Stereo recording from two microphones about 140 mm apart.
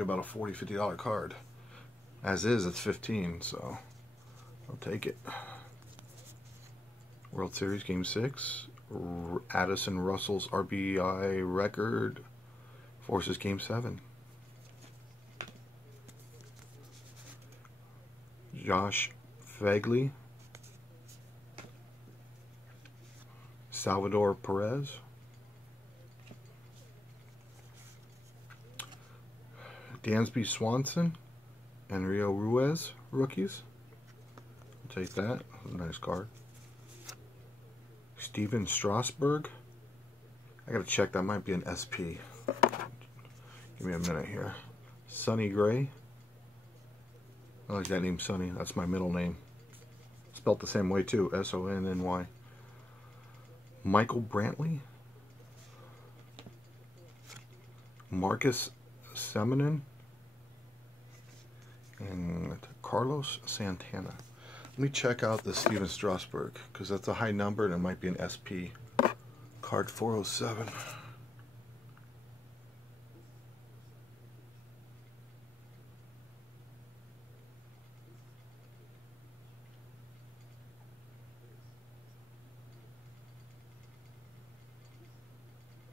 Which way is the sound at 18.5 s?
15° left (ahead or behind).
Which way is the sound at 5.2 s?
10° left (ahead or behind).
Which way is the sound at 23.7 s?
15° left (ahead or behind).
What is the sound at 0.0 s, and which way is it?
Speech, 10° left (ahead or behind).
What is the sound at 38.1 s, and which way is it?
Speech, 15° left (ahead or behind).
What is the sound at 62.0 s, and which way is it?
Speech, 15° left (ahead or behind).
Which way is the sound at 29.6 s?
5° left (ahead or behind).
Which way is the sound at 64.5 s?
5° right (ahead or behind).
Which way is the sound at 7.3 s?
10° left (ahead or behind).